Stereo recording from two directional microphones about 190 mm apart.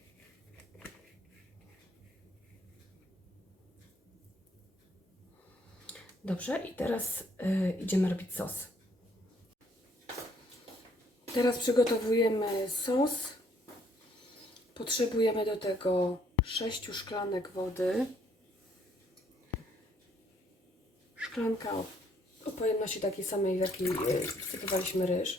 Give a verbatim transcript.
Dobrze, i teraz y, idziemy robić sos. Teraz przygotowujemy sos. Potrzebujemy do tego sześciu szklanek wody. Szklanka o, o pojemności takiej samej, w jakiej wsypywaliśmy ryż.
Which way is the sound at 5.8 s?
5° left (ahead or behind).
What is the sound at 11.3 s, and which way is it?
Speech, 20° left (ahead or behind).